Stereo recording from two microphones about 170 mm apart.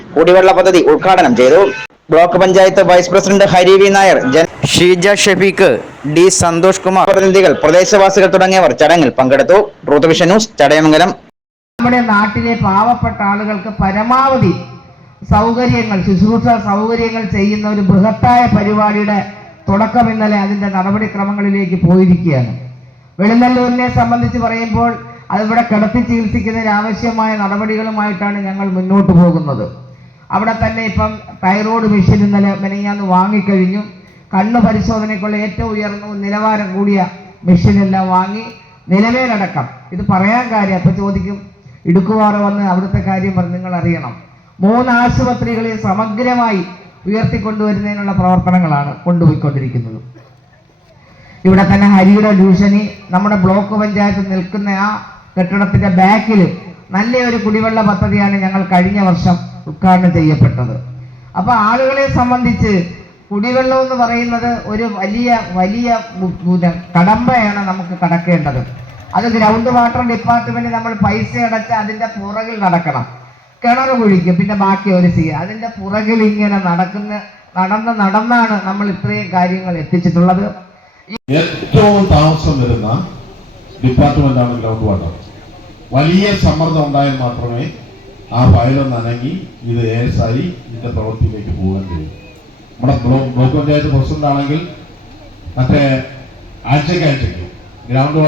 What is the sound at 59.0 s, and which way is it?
A man's voice, 20° left (ahead or behind).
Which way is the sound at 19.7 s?
20° left (ahead or behind).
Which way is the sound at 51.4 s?
15° left (ahead or behind).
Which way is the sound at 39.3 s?
15° left (ahead or behind).